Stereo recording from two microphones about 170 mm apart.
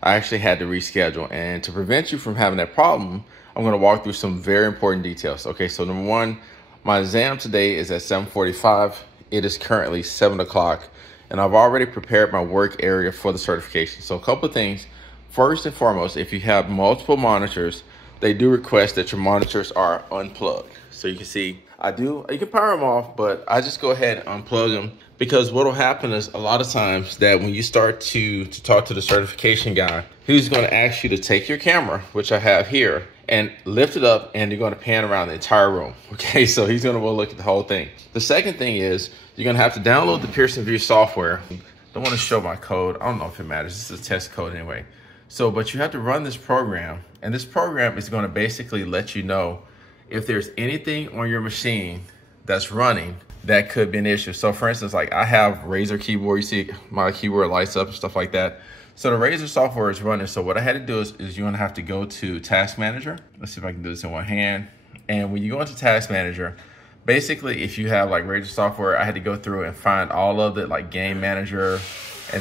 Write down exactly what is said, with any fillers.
I actually had to reschedule. And to prevent you from having that problem, I'm going to walk through some very important details. Okay, so number one, my exam today is at seven forty-five. It is currently seven o'clock, and I've already prepared my work area for the certification. So a couple of things. First and foremost, if you have multiple monitors, they do request that your monitors are unplugged. So you can see, I do, you can power them off, but I just go ahead and unplug them, because what will happen is a lot of times that when you start to, to talk to the certification guy, he's going to ask you to take your camera, which I have here, and lift it up, and you're going to pan around the entire room. Okay, so he's going to go look at the whole thing. The second thing is you're going to have to download the Pearson VUE software. Don't want to show my code. I don't know if it matters. This is a test code anyway. So, but you have to run this program, and this program is going to basically let you know if there's anything on your machine that's running that could be an issue. So for instance, like I have Razer keyboard, you see my keyboard lights up and stuff like that. So the Razer software is running. So what I had to do is, is you're gonna have to go to Task Manager. Let's see if I can do this in one hand. And when you go into Task Manager, basically if you have like Razer software, I had to go through and find all of it, like Game Manager,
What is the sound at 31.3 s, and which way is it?
Speech, 10° left (ahead or behind).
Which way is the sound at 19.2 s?
35° left (ahead or behind).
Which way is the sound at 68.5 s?
Centre (ahead or behind).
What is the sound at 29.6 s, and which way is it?
Speech, 35° left (ahead or behind).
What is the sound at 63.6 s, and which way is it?
Speech, 10° left (ahead or behind).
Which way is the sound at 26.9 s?
80° left.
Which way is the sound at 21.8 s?
20° left (ahead or behind).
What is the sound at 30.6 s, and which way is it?
Speech, 60° left (ahead or behind).